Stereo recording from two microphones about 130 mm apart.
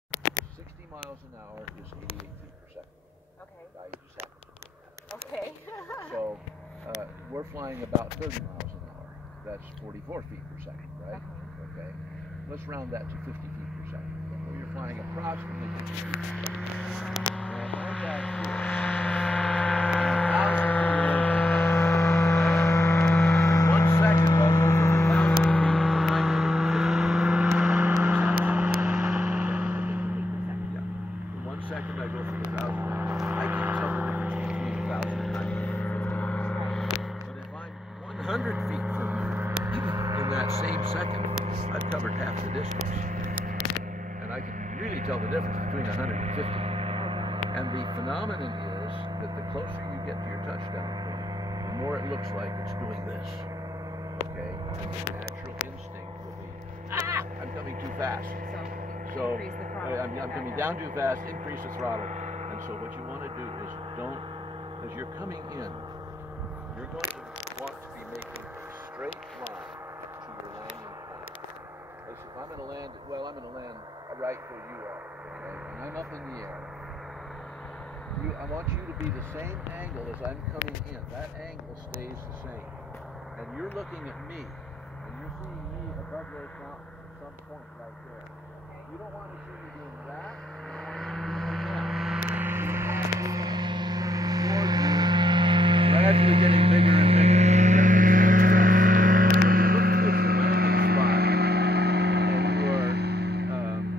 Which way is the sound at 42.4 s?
65° right (ahead or behind).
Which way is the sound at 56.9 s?
20° right (ahead or behind).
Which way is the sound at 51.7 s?
30° right (ahead or behind).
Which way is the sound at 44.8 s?
70° right (ahead or behind).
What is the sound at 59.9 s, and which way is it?
Speech, 20° right (ahead or behind).